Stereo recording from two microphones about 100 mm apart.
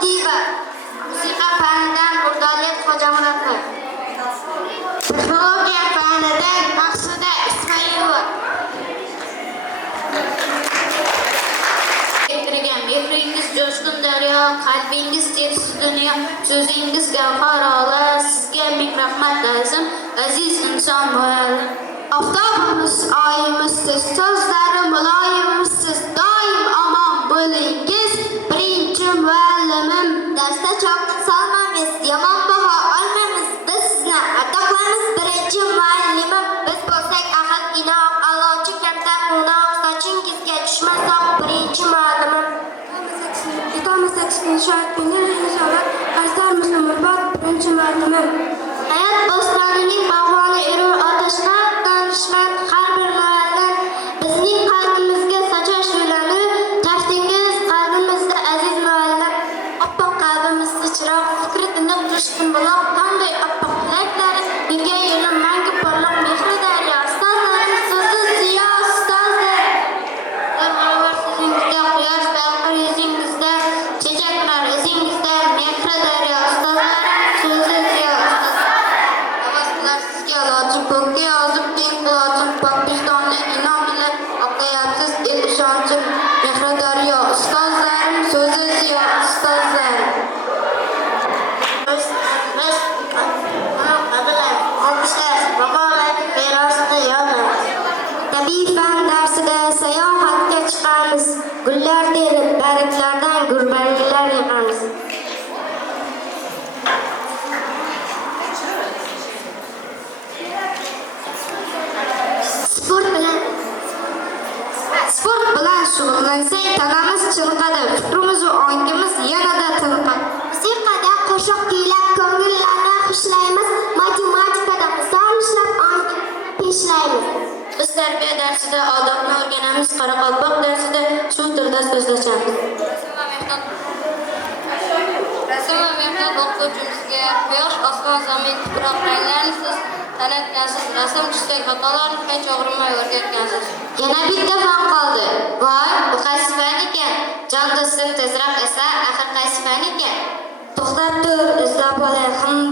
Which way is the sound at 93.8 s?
35° right (ahead or behind).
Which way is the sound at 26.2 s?
35° right (ahead or behind).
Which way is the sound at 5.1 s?
40° right (ahead or behind).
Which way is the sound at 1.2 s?
35° right (ahead or behind).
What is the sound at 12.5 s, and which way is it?
A woman's voice, 35° right (ahead or behind).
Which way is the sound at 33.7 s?
35° right (ahead or behind).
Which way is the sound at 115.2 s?
35° right (ahead or behind).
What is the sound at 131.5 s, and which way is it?
A woman's voice, 40° right (ahead or behind).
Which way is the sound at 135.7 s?
35° right (ahead or behind).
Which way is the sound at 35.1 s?
35° right (ahead or behind).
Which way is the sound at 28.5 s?
35° right (ahead or behind).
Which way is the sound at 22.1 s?
30° right (ahead or behind).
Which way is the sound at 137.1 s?
35° right (ahead or behind).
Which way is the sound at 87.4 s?
35° right (ahead or behind).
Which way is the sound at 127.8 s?
40° right (ahead or behind).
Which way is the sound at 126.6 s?
35° right (ahead or behind).